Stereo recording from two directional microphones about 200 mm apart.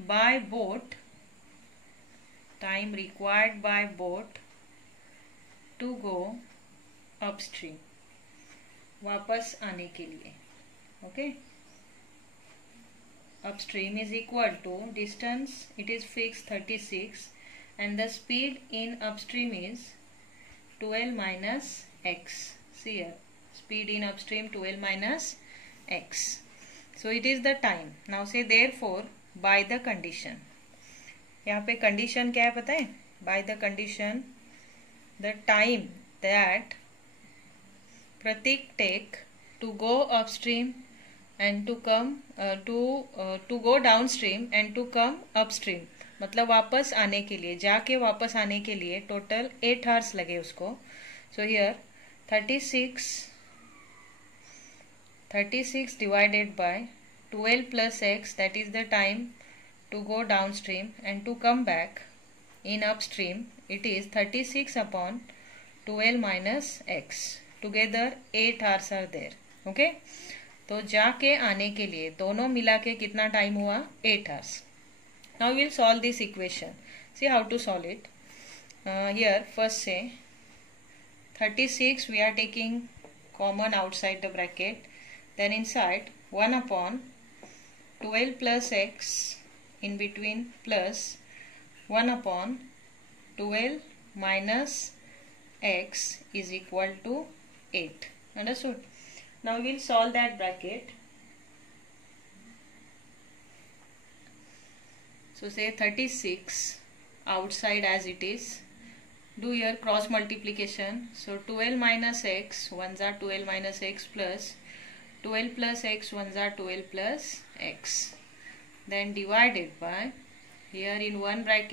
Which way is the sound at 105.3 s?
55° left (ahead or behind).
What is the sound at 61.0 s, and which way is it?
A woman's voice, 55° left (ahead or behind).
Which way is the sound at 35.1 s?
55° left (ahead or behind).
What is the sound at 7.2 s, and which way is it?
Speech, 60° left (ahead or behind).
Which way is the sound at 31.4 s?
50° left (ahead or behind).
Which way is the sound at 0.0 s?
55° left (ahead or behind).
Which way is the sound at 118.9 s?
55° left (ahead or behind).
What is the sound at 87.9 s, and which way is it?
A woman's voice, 50° left (ahead or behind).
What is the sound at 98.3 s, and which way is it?
Speech, 45° left (ahead or behind).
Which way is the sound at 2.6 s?
55° left (ahead or behind).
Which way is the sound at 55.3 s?
55° left (ahead or behind).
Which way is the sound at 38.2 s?
55° left (ahead or behind).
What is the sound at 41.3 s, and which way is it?
A woman's voice, 50° left (ahead or behind).